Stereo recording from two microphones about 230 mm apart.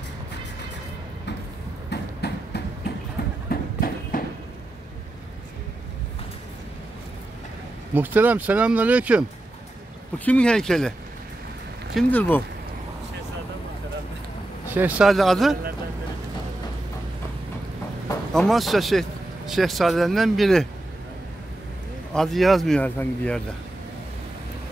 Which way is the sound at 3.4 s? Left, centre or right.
Left.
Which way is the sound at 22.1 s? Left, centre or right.
Centre.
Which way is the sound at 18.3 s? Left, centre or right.
Centre.